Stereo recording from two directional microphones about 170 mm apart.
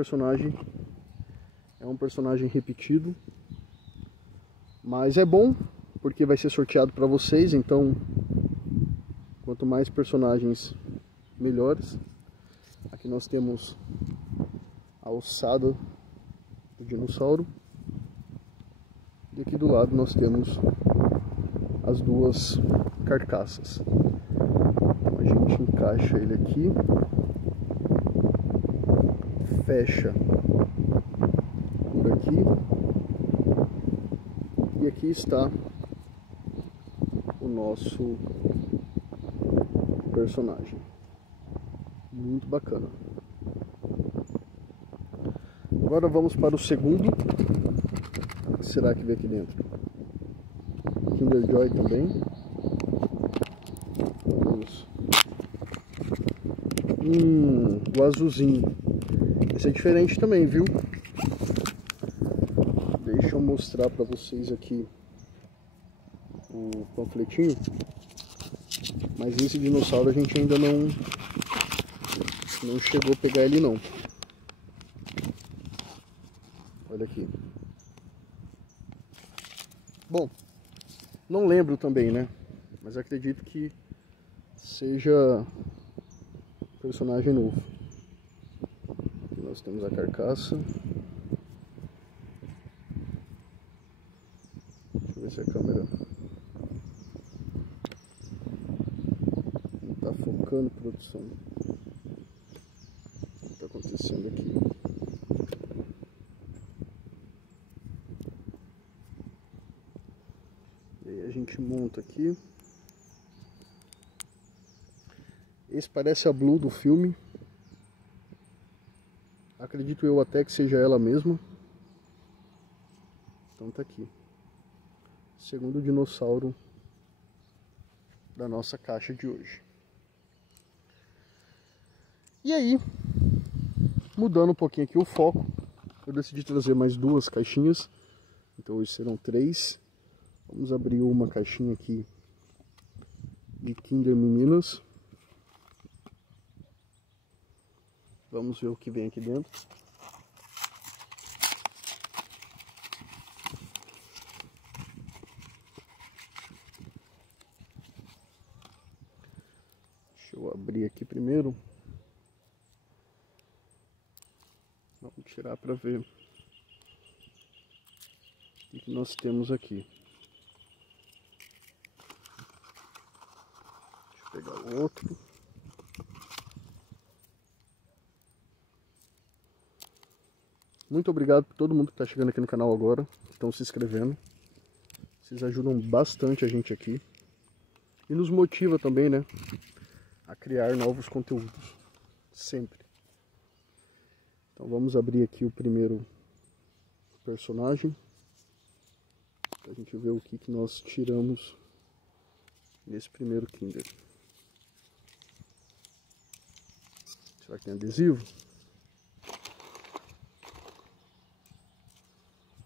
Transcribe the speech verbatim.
O personagem é um personagem repetido, mas é bom porque vai ser sorteado para vocês, então quanto mais personagens melhores. Aqui nós temos a ossada do dinossauro e aqui do lado nós temos as duas carcaças. Então a gente encaixa ele aqui, fecha por aqui e aqui está o nosso personagem. Muito bacana. Agora vamos para o segundo. O que será que vem aqui dentro? Kinder Joy também. Vamos. Hum, o azulzinho. Esse é diferente também, viu? Deixa eu mostrar para vocês aqui o panfletinho. Mas esse dinossauro a gente ainda não, não chegou a pegar ele não. Olha aqui. Bom, não lembro também, né? Mas acredito que seja personagem novo. Aqui nós temos a carcaça. Deixa eu ver se a câmera não está focando, produção. O que está acontecendo aqui? E aí a gente monta aqui. Esse parece a Blue do filme. Acredito eu até que seja ela mesma. Então tá aqui. Segundo dinossauro da nossa caixa de hoje. E aí, mudando um pouquinho aqui o foco, eu decidi trazer mais duas caixinhas. Então hoje serão três. Vamos abrir uma caixinha aqui de Kinder Meninas. Vamos ver o que vem aqui dentro. Deixa eu abrir aqui primeiro. Vamos tirar para ver o que nós temos aqui. Deixa eu pegar o outro. Muito obrigado por todo mundo que está chegando aqui no canal agora, que estão se inscrevendo. Vocês ajudam bastante a gente aqui. E nos motiva também, né, a criar novos conteúdos. Sempre. Então vamos abrir aqui o primeiro personagem. Para a gente ver o que, que nós tiramos nesse primeiro Kinder. Será que tem adesivo?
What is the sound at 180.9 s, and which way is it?
Speech, 25° right (ahead or behind).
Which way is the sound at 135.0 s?
Centre (ahead or behind).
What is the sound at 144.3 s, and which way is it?
Speech, 25° right (ahead or behind).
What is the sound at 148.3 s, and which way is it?
Speech, 20° right (ahead or behind).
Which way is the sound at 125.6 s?
25° right (ahead or behind).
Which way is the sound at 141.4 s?
20° right (ahead or behind).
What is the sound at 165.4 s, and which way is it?
Speech, 30° right (ahead or behind).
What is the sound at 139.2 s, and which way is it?
Speech, 20° right (ahead or behind).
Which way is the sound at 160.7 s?
20° right (ahead or behind).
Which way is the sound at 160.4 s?
35° right (ahead or behind).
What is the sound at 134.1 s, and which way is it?
Speech, 5° left (ahead or behind).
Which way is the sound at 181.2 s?
35° right (ahead or behind).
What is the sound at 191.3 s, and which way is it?
Speech, 35° right (ahead or behind).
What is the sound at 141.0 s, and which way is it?
Speech, 35° right (ahead or behind).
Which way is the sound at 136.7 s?
35° right (ahead or behind).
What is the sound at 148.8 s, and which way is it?
Speech, 40° right (ahead or behind).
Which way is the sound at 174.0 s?
20° right (ahead or behind).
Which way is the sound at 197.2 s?
35° right (ahead or behind).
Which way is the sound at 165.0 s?
25° right (ahead or behind).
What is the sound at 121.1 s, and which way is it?
Speech, 20° right (ahead or behind).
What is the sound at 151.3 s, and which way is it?
Tearing, 50° right (ahead or behind).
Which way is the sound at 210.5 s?
35° right (ahead or behind).